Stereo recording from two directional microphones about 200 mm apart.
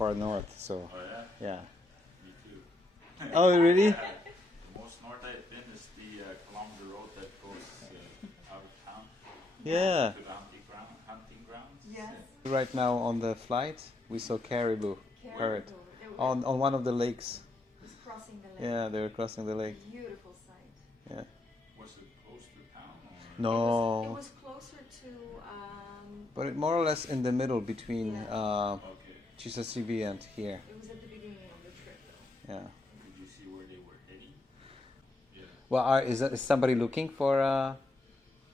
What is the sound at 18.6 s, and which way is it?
A man's voice, 30° right (ahead or behind).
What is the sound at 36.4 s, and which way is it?
Speech, 5° right (ahead or behind).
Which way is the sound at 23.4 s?
25° right (ahead or behind).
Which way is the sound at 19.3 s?
25° right (ahead or behind).